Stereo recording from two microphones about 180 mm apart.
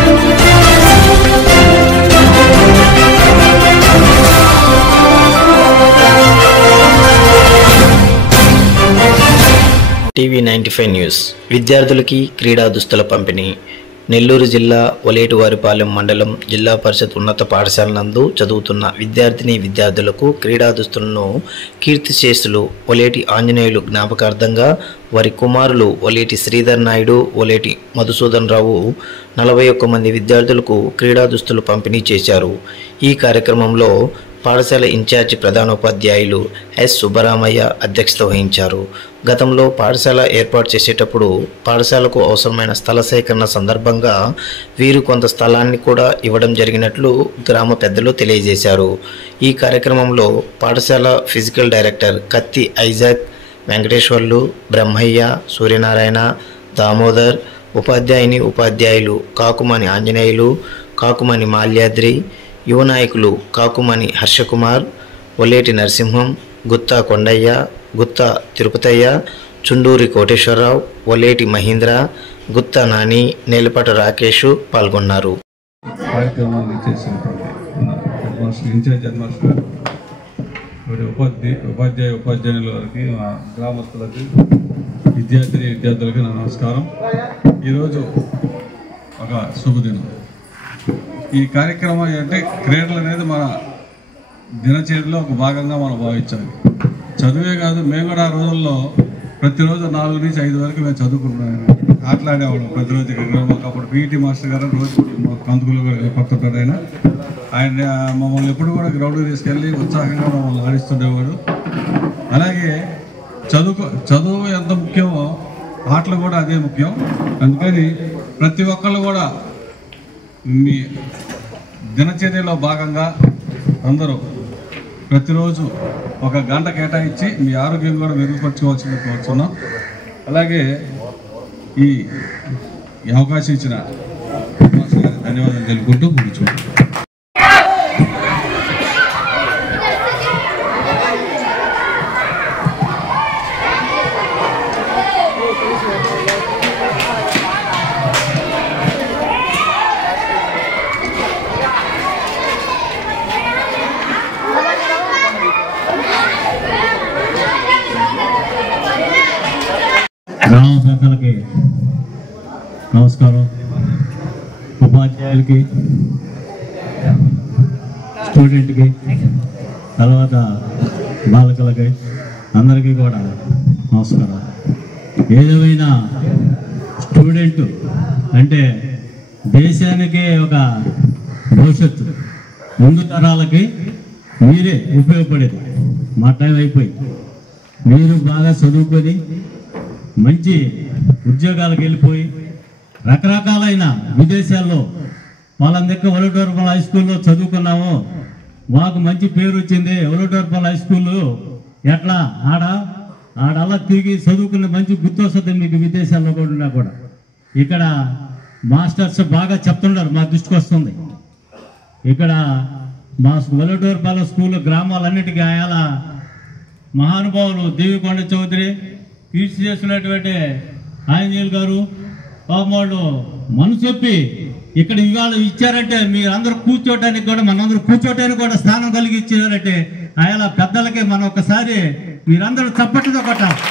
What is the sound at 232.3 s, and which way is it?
A man's voice, 55° left (ahead or behind).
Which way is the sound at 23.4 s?
35° left (ahead or behind).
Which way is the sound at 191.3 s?
60° left (ahead or behind).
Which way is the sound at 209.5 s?
30° left (ahead or behind).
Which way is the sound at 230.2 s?
55° left (ahead or behind).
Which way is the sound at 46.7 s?
35° left (ahead or behind).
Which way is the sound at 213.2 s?
55° left (ahead or behind).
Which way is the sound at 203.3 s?
60° left (ahead or behind).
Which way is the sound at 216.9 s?
55° left (ahead or behind).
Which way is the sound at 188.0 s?
60° left (ahead or behind).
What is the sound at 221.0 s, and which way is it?
A man's voice, 50° left (ahead or behind).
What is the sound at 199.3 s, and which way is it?
A man's voice, 55° left (ahead or behind).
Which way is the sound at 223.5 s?
50° left (ahead or behind).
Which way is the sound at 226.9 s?
60° left (ahead or behind).